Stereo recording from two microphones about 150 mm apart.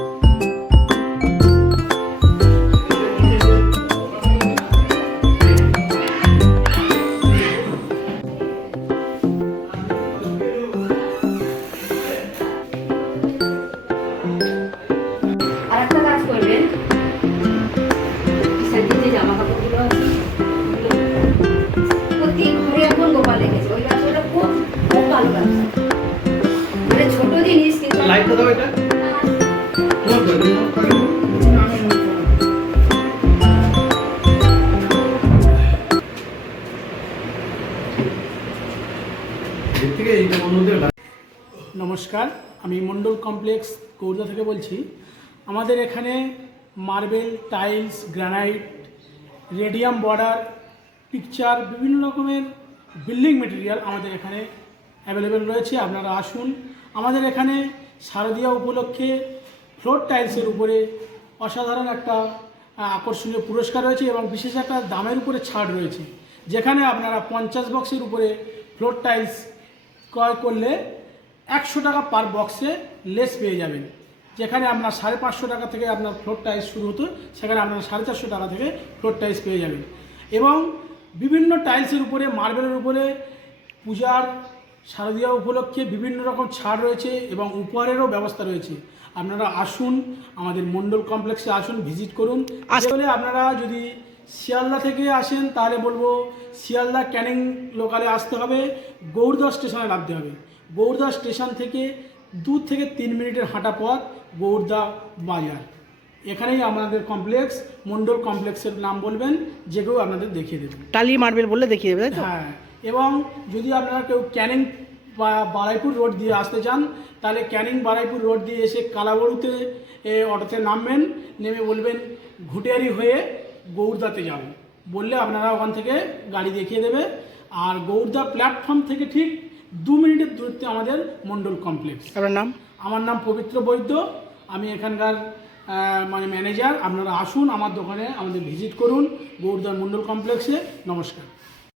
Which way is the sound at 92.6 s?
15° left (ahead or behind).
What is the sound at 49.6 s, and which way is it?
A man's voice, 40° left (ahead or behind).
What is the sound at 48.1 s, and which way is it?
A man's voice, 30° left (ahead or behind).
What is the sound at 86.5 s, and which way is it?
A man's voice, 35° left (ahead or behind).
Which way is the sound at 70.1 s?
35° left (ahead or behind).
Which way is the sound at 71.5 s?
35° left (ahead or behind).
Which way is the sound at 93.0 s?
35° left (ahead or behind).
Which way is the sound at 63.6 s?
35° left (ahead or behind).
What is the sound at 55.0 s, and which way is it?
A man's voice, 35° left (ahead or behind).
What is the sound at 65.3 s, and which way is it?
A man's voice, 35° left (ahead or behind).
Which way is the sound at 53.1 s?
40° left (ahead or behind).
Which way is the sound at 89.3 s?
40° left (ahead or behind).